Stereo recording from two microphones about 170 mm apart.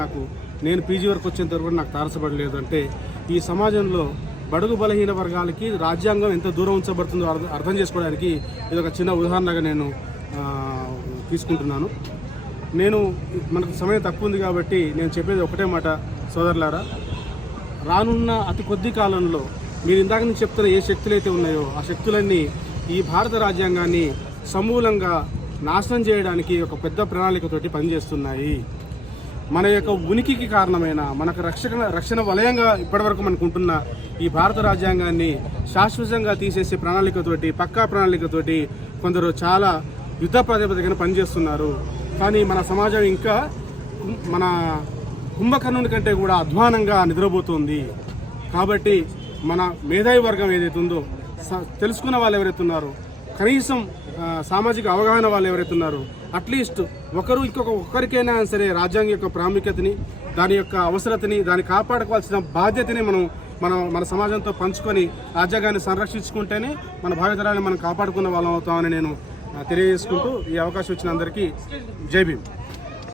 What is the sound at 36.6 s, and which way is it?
Speech, 40° left (ahead or behind).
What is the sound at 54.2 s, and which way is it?
Speech, 10° left (ahead or behind).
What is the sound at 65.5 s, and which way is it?
Speech, 35° left (ahead or behind).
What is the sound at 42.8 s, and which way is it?
Speech, 10° left (ahead or behind).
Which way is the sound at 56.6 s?
35° left (ahead or behind).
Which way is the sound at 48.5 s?
10° left (ahead or behind).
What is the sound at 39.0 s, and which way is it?
Speech, 5° left (ahead or behind).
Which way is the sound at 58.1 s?
35° left (ahead or behind).